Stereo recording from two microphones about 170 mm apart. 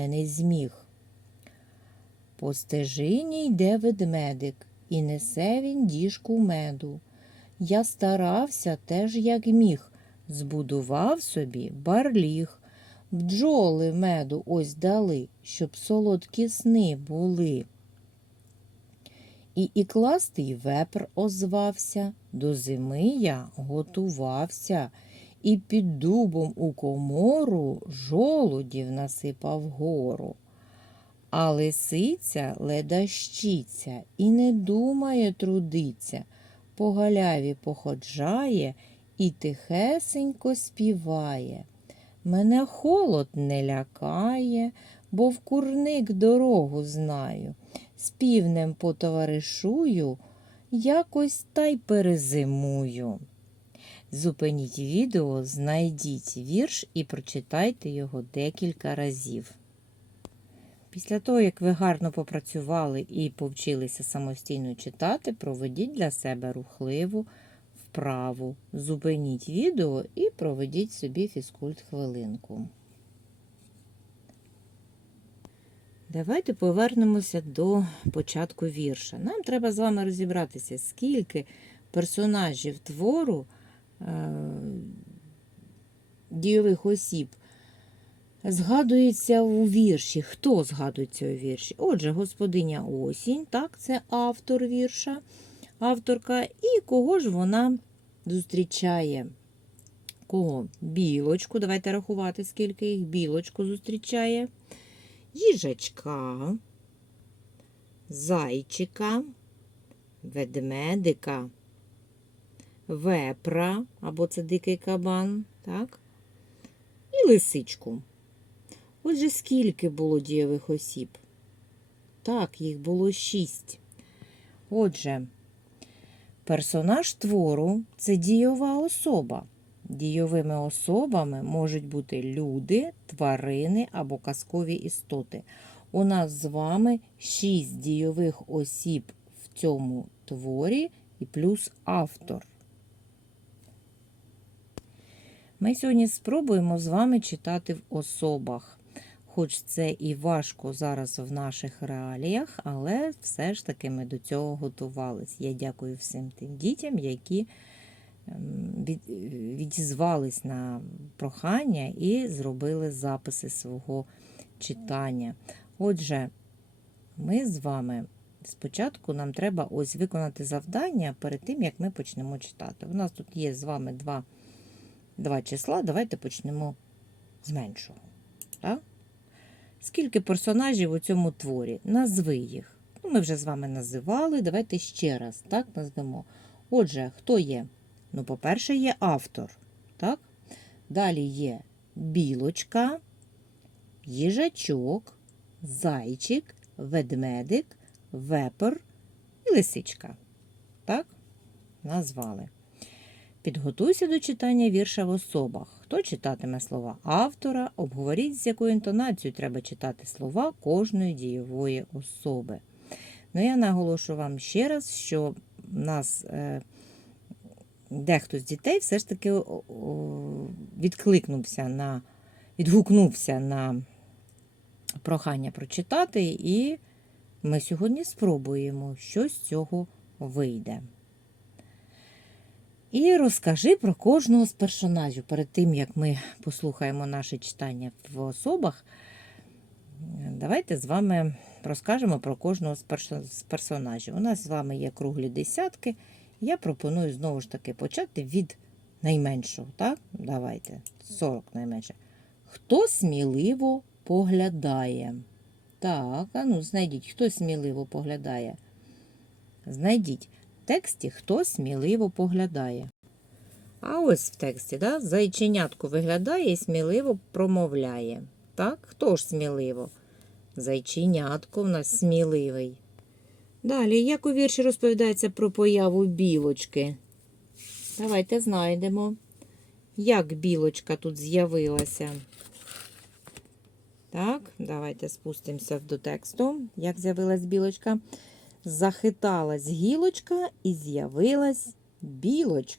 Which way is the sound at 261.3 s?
10° right (ahead or behind).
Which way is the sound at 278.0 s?
10° right (ahead or behind).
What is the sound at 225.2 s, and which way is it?
Speech, 10° right (ahead or behind).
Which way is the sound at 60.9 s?
5° right (ahead or behind).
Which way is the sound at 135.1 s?
15° right (ahead or behind).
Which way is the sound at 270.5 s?
Centre (ahead or behind).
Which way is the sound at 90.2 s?
15° right (ahead or behind).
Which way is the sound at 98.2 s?
20° right (ahead or behind).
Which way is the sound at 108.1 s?
Centre (ahead or behind).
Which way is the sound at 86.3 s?
20° right (ahead or behind).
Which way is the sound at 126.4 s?
10° right (ahead or behind).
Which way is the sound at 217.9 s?
15° right (ahead or behind).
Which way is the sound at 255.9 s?
25° right (ahead or behind).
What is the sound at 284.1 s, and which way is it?
Speech, centre (ahead or behind).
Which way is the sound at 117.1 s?
10° right (ahead or behind).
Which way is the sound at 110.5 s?
Centre (ahead or behind).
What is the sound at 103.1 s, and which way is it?
Speech, 15° right (ahead or behind).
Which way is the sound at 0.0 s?
20° right (ahead or behind).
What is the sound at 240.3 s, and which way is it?
Speech, 10° right (ahead or behind).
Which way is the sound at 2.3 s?
5° right (ahead or behind).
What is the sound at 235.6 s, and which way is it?
Speech, 15° right (ahead or behind).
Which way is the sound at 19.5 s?
20° right (ahead or behind).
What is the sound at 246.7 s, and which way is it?
Speech, 20° right (ahead or behind).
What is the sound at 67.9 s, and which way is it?
Speech, 5° right (ahead or behind).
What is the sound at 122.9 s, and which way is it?
Speech, 15° right (ahead or behind).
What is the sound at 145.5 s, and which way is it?
Speech, 10° right (ahead or behind).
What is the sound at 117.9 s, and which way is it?
Speech, 15° right (ahead or behind).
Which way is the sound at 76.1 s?
5° right (ahead or behind).